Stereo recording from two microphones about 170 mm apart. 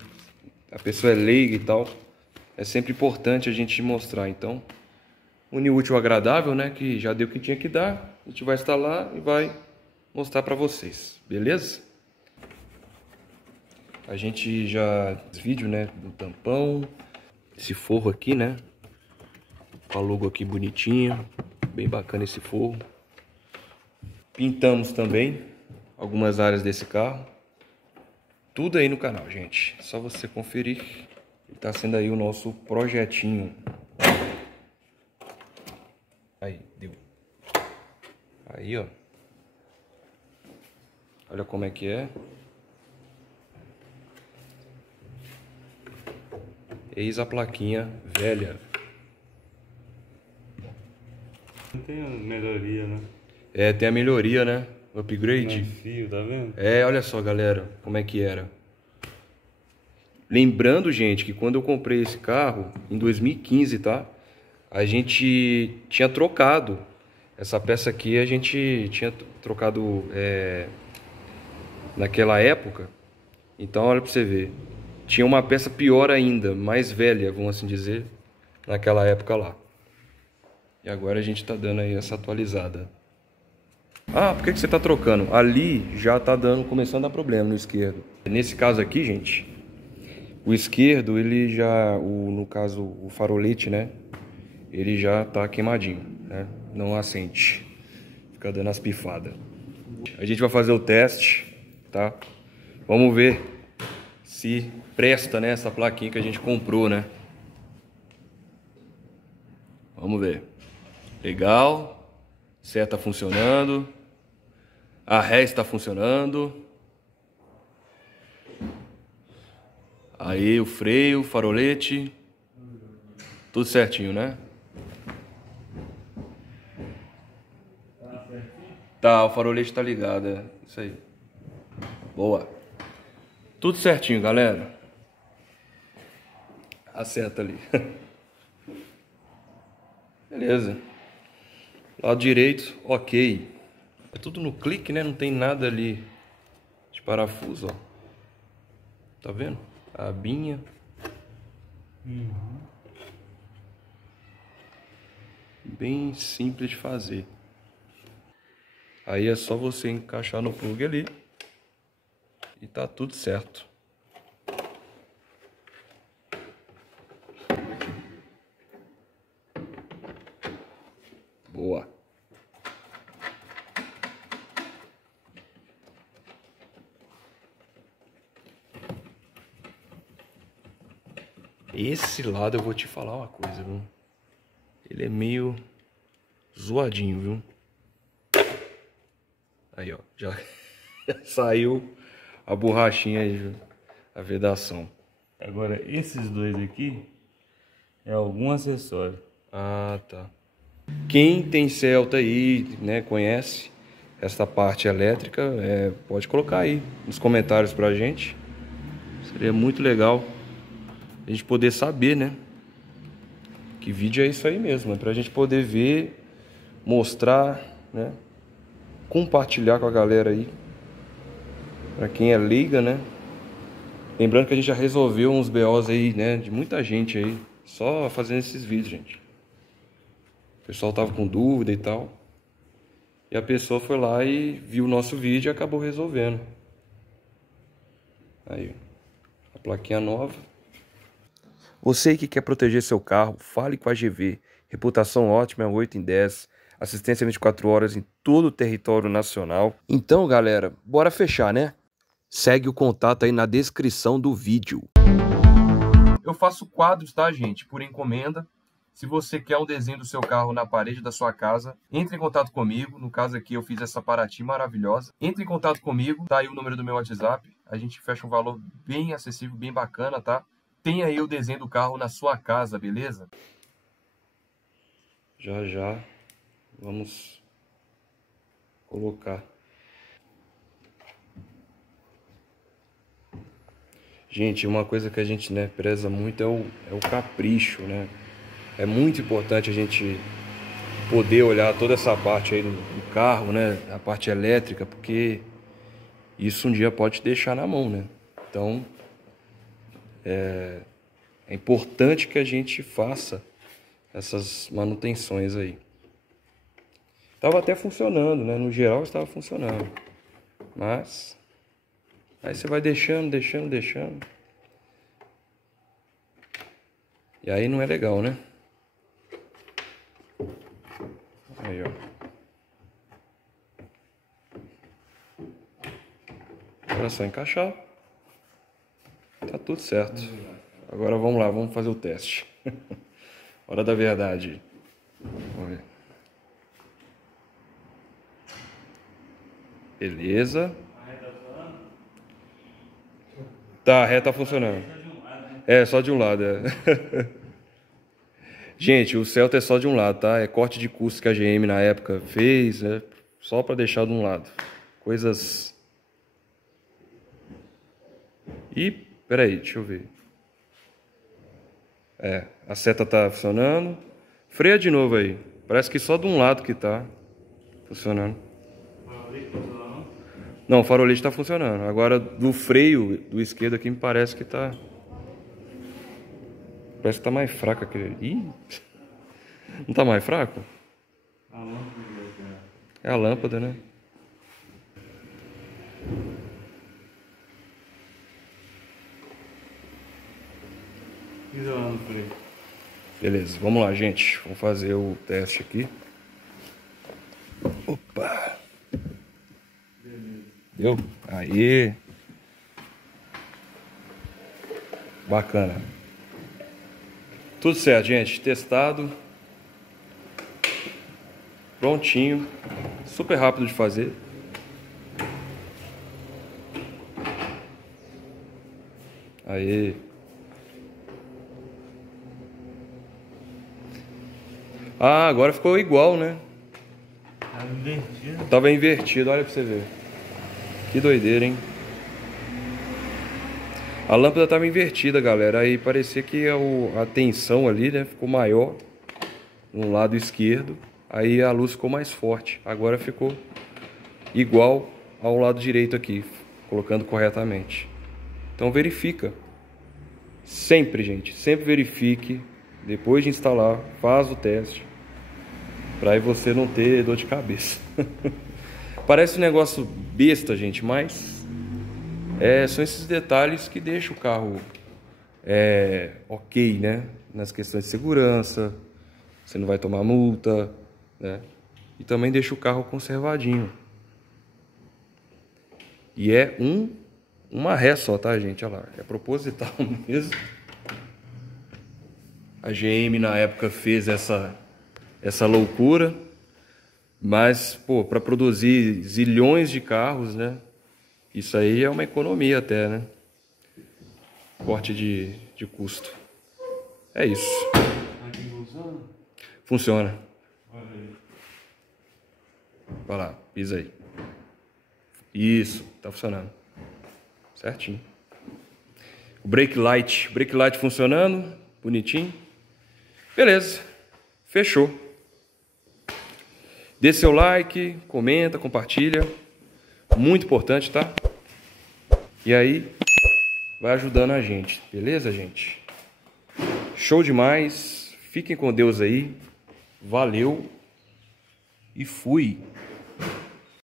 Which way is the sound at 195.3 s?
35° right (ahead or behind).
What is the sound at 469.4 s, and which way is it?
Speech, 5° right (ahead or behind).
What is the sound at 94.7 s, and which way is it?
A man's voice, 10° right (ahead or behind).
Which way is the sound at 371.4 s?
10° right (ahead or behind).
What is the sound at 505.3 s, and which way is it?
A man's voice, 5° right (ahead or behind).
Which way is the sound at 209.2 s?
Centre (ahead or behind).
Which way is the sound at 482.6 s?
Centre (ahead or behind).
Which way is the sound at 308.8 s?
5° left (ahead or behind).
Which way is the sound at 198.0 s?
35° right (ahead or behind).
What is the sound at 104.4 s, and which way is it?
A man's voice, centre (ahead or behind).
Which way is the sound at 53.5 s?
5° right (ahead or behind).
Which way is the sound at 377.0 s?
10° left (ahead or behind).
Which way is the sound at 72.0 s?
10° right (ahead or behind).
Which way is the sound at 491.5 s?
Centre (ahead or behind).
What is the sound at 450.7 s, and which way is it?
A man's voice, 10° right (ahead or behind).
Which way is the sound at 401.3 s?
5° left (ahead or behind).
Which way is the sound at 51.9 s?
60° right (ahead or behind).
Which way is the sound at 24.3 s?
5° right (ahead or behind).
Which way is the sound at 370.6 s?
10° right (ahead or behind).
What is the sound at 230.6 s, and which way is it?
Speech, centre (ahead or behind).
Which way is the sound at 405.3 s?
20° right (ahead or behind).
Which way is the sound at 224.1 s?
10° left (ahead or behind).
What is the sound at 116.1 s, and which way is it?
A man's voice, centre (ahead or behind).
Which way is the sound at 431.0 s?
Centre (ahead or behind).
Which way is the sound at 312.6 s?
Centre (ahead or behind).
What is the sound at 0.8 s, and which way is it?
Speech, 5° right (ahead or behind).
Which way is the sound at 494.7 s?
5° left (ahead or behind).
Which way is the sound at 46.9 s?
5° right (ahead or behind).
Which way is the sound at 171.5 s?
Centre (ahead or behind).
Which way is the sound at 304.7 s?
Centre (ahead or behind).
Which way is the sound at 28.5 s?
Centre (ahead or behind).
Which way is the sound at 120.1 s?
Centre (ahead or behind).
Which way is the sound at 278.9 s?
5° right (ahead or behind).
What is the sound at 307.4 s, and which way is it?
A man's voice, 20° left (ahead or behind).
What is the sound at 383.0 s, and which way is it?
Speech, 5° left (ahead or behind).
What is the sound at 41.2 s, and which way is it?
A man's voice, 5° right (ahead or behind).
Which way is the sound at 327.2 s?
Centre (ahead or behind).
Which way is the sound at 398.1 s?
15° right (ahead or behind).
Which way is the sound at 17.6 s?
5° left (ahead or behind).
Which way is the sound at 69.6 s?
10° right (ahead or behind).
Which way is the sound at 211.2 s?
Centre (ahead or behind).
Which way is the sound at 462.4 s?
5° right (ahead or behind).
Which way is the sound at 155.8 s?
10° right (ahead or behind).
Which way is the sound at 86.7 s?
40° right (ahead or behind).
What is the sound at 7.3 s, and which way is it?
Speech, 15° left (ahead or behind).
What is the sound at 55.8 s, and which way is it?
Speech, 55° right (ahead or behind).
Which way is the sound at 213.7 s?
Centre (ahead or behind).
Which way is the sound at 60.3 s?
5° right (ahead or behind).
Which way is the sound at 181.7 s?
Centre (ahead or behind).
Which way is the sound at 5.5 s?
20° right (ahead or behind).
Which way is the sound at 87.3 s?
20° right (ahead or behind).